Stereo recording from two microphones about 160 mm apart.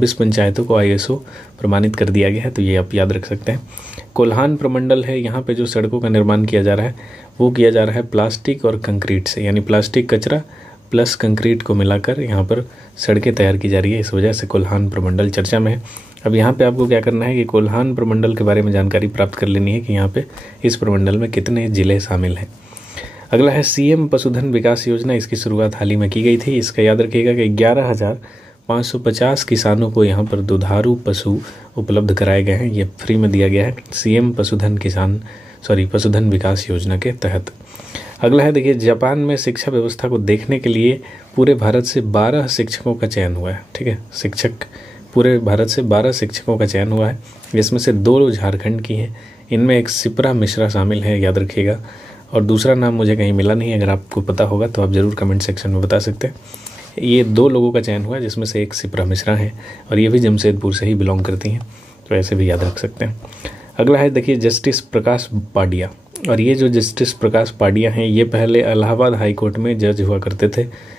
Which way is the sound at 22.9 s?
5° right (ahead or behind).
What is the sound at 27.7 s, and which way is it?
Speech, 15° right (ahead or behind).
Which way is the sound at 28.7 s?
Centre (ahead or behind).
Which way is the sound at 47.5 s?
5° right (ahead or behind).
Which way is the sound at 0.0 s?
5° right (ahead or behind).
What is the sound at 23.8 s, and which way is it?
Speech, 5° right (ahead or behind).